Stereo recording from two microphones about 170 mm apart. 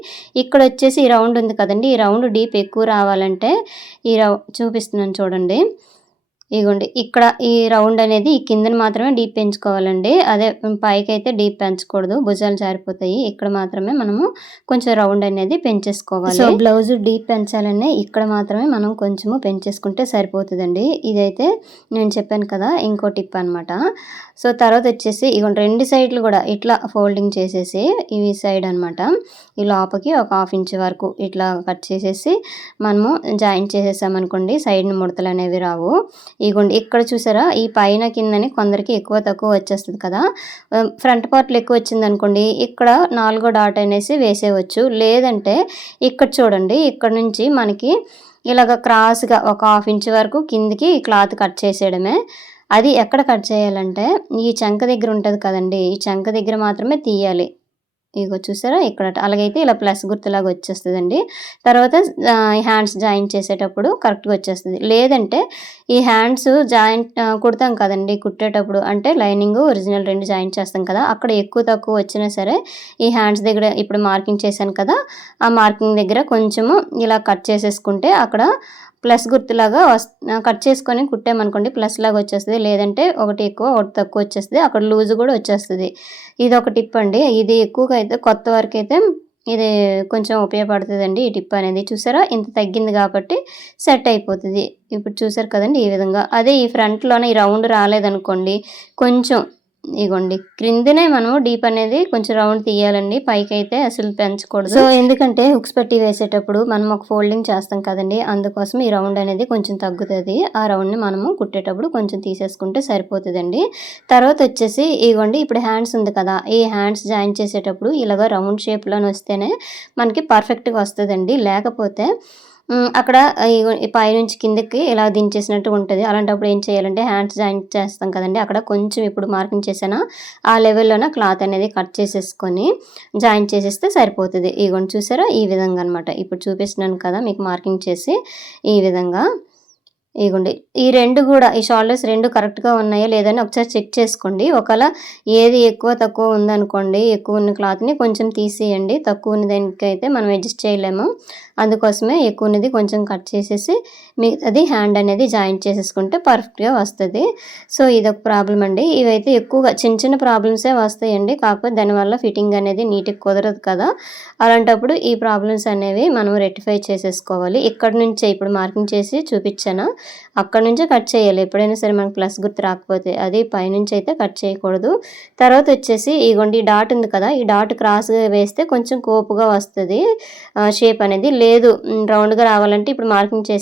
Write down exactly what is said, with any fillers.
ఇక్కడ వచ్చేసి ఈ రౌండ్ ఉంది కదండి, ఈ రౌండ్ డీప్ ఎక్కువ రావాలంటే ఈ రౌ చూపిస్తున్నాను చూడండి, ఇగోండి ఇక్కడ ఈ రౌండ్ అనేది ఈ కిందన మాత్రమే డీప్ పెంచుకోవాలండి. అదే పైకి అయితే డీప్ పెంచకూడదు, భుజాలు జారిపోతాయి. ఇక్కడ మాత్రమే మనము కొంచెం రౌండ్ అనేది పెంచేసుకోవాలి. సో బ్లౌజ్ డీప్ పెంచాలనే ఇక్కడ మాత్రమే మనం కొంచెము పెంచేసుకుంటే సరిపోతుందండి. ఇదైతే నేను చెప్పాను కదా ఇంకో టిప్ అనమాట. సో తర్వాత వచ్చేసి ఇగోండి రెండు సైడ్లు కూడా ఇట్లా ఫోల్డింగ్ చేసేసి ఈ సైడ్ అనమాట ఈ లోపలికి ఒక హాఫ్ ఇంచ్ వరకు ఇట్లా కట్ చేసేసి మనము జాయింట్ చేసేసామనుకోండి సైడ్ని ముడతలు అనేవి రావు. ఇగోండి ఇక్కడ చూసారా ఈ పైన కిందని కొందరికి ఎక్కువ తక్కువ వచ్చేస్తుంది కదా, ఫ్రంట్ పార్ట్లో ఎక్కువ వచ్చింది అనుకోండి ఇక్కడ నాలుగో డాట్ అనేసి వేసేయవచ్చు. లేదంటే ఇక్కడ చూడండి ఇక్కడ నుంచి మనకి ఇలాగ క్రాస్గా ఒక హాఫ్ ఇంచ్ వరకు కిందికి క్లాత్ కట్ చేసేయడమే. అది ఎక్కడ కట్ చేయాలంటే ఈ చంక దగ్గర ఉంటుంది కదండి, ఈ చంక దగ్గర మాత్రమే తీయాలి. ఇగో చూసారా ఇక్కడ అలాగైతే ఇలా ప్లస్ గుర్తులాగా వచ్చేస్తుందండి. తర్వాత హ్యాండ్స్ జాయింట్ చేసేటప్పుడు కరెక్ట్గా వచ్చేస్తుంది. లేదంటే ఈ హ్యాండ్స్ జాయింట్ కుడతాం కదండి కుట్టేటప్పుడు, అంటే లైనింగ్ ఒరిజినల్ రెండు జాయింట్ చేస్తాం కదా, అక్కడ ఎక్కువ తక్కువ వచ్చినా సరే ఈ హ్యాండ్స్ దగ్గర ఇప్పుడు మార్కింగ్ చేశాను కదా, ఆ మార్కింగ్ దగ్గర కొంచెము ఇలా కట్ చేసేసుకుంటే అక్కడ ప్లస్ గుర్తులాగా కట్ చేసుకొని కుట్టామనుకోండి ప్లస్ లాగా వచ్చేస్తుంది. లేదంటే ఒకటి ఎక్కువ ఒకటి తక్కువ వచ్చేస్తుంది, అక్కడ లూజ్ కూడా వచ్చేస్తుంది. ఇది ఒక టిప్ అండి. ఇది ఎక్కువగా అయితే కొత్త వరకు అయితే ఇది కొంచెం ఉపయోగపడుతుందండి ఈ టిప్ అనేది. చూసారా ఇంత తగ్గింది కాబట్టి సెట్ అయిపోతుంది. ఇప్పుడు చూసారు కదండి ఈ విధంగా. అదే ఈ ఫ్రంట్లోనే ఈ రౌండ్ రాలేదనుకోండి కొంచెం ఇగోండి క్రిందనే మనం డీప్ అనేది కొంచెం రౌండ్ తీయాలండి, పైకి అయితే అసలు పెంచకూడదు. సో ఎందుకంటే హుక్స్ పెట్టి వేసేటప్పుడు మనం ఒక ఫోల్డింగ్ చేస్తాం కదండి, అందుకోసం ఈ రౌండ్ అనేది కొంచెం తగ్గుతుంది. ఆ రౌండ్ని మనము కుట్టేటప్పుడు కొంచెం తీసేసుకుంటే సరిపోతుందండి. తర్వాత వచ్చేసి ఇగోండి ఇప్పుడు హ్యాండ్స్ ఉంది కదా, ఈ హ్యాండ్స్ జాయిన్ చేసేటప్పుడు ఇలాగ రౌండ్ షేప్లోనే వస్తేనే మనకి పర్ఫెక్ట్గా వస్తుందండి. లేకపోతే అక్కడ పైనుంచి కిందకి ఇలా దించేసినట్టు ఉంటుంది. అలాంటప్పుడు ఏం చేయాలంటే హ్యాండ్స్ జాయింట్ చేస్తాం కదండి, అక్కడ కొంచెం ఇప్పుడు మార్కింగ్ చేసానా ఆ లెవెల్లోనే క్లాత్ అనేది కట్ చేసేసుకొని జాయింట్ చేసేస్తే సరిపోతుంది. ఇగోండి చూసారా ఈ విధంగా అనమాట. ఇప్పుడు చూపిస్తున్నాను కదా మీకు మార్కింగ్ చేసి ఈ విధంగా. ఇగోండి ఈ రెండు కూడా ఈ షోల్డర్స్ రెండు కరెక్ట్గా ఉన్నాయా లేదని ఒకసారి చెక్ చేసుకోండి. ఒకవేళ ఏది ఎక్కువ తక్కువ ఉందనుకోండి, ఎక్కువ ఉన్న క్లాత్ని కొంచెం తీసేయండి, తక్కువ ఉన్న దానికైతే మనం అడ్జస్ట్ చేయలేము. అందుకోసమే ఎక్కువ ఉన్నది కొంచెం కట్ చేసేసి మిగతాది హ్యాండ్ అనేది జాయింట్ చేసేసుకుంటే పర్ఫెక్ట్గా వస్తుంది. సో ఇదొక ప్రాబ్లం అండి. ఇవైతే ఎక్కువగా చిన్న చిన్న ప్రాబ్లమ్సే వస్తాయండి, కాకపోతే దానివల్ల ఫిట్టింగ్ అనేది నీట్గా కుదరదు కదా. అలాంటప్పుడు ఈ ప్రాబ్లమ్స్ అనేవి మనం రెక్టిఫై చేసేసుకోవాలి. ఇక్కడ నుంచే ఇప్పుడు మార్కింగ్ చేసి చూపించాను, అక్కడ నుంచే కట్ చేయాలి ఎప్పుడైనా సరే మనకు ప్లస్ గుర్తు రాకపోతే. అది పైనుంచి అయితే కట్ చేయకూడదు. తర్వాత వచ్చేసి ఇగోండి ఈ డాట్ ఉంది కదా, ఈ డాట్ క్రాస్గా వేస్తే కొంచెం కోపుగా వస్తుంది షేప్ అనేది. లేదు రౌండ్గా రావాలంటే ఇప్పుడు మార్కింగ్ చేసి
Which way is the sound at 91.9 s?
20° left (ahead or behind).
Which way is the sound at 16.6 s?
20° right (ahead or behind).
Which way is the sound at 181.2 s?
25° left (ahead or behind).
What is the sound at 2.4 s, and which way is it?
Speech, 25° left (ahead or behind).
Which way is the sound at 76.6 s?
5° left (ahead or behind).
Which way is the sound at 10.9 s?
20° left (ahead or behind).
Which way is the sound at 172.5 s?
25° left (ahead or behind).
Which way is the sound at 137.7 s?
20° left (ahead or behind).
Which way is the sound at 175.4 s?
Centre (ahead or behind).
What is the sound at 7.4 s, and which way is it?
Speech, 20° left (ahead or behind).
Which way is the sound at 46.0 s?
20° left (ahead or behind).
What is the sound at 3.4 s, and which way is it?
Speech, 25° left (ahead or behind).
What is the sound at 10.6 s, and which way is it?
A woman's voice, centre (ahead or behind).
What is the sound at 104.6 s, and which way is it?
Speech, 15° right (ahead or behind).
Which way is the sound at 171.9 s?
5° left (ahead or behind).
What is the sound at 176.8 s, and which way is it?
A woman's voice, 20° left (ahead or behind).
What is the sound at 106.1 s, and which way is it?
Speech, 10° right (ahead or behind).